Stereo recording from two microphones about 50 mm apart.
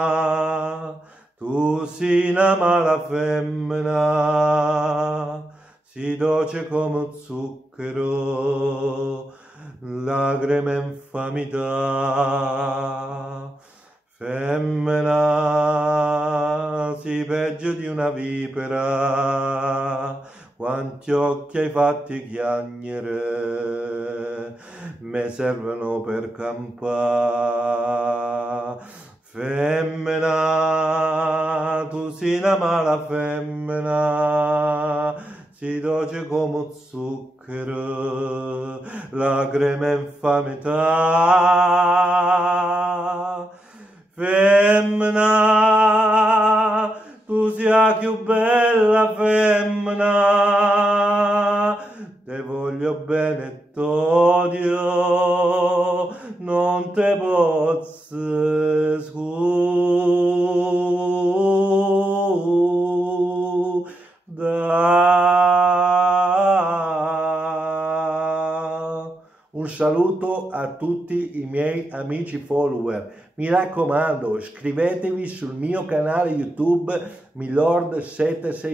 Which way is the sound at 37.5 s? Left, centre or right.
Right.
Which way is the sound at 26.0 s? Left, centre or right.
Centre.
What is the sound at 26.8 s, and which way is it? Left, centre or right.
Speech, centre.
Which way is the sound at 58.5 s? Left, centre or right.
Centre.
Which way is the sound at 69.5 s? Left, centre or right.
Right.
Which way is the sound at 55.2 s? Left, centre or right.
Centre.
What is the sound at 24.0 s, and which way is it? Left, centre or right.
Mantra, right.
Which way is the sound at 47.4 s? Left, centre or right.
Right.